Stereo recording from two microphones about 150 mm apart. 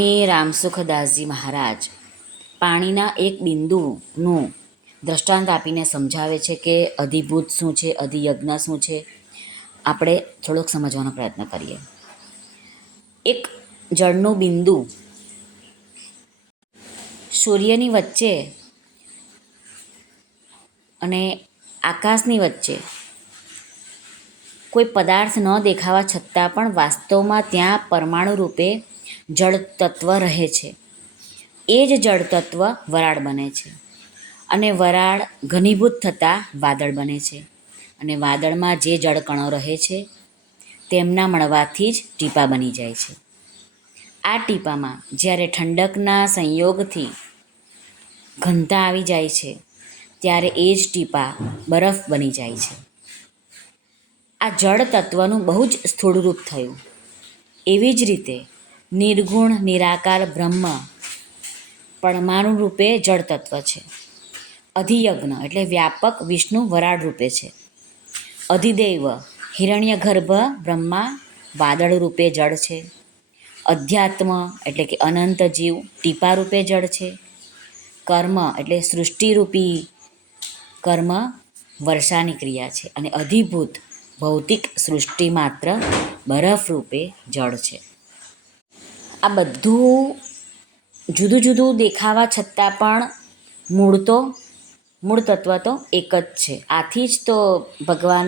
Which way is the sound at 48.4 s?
40° right (ahead or behind).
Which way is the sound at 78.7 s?
50° right (ahead or behind).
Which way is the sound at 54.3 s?
45° right (ahead or behind).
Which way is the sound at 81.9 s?
45° right (ahead or behind).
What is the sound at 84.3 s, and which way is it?
Speech, 45° right (ahead or behind).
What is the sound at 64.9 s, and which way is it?
A woman's voice, 45° right (ahead or behind).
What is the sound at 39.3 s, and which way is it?
A woman's voice, 35° right (ahead or behind).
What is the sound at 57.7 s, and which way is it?
A woman's voice, 45° right (ahead or behind).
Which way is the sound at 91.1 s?
30° right (ahead or behind).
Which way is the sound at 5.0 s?
30° right (ahead or behind).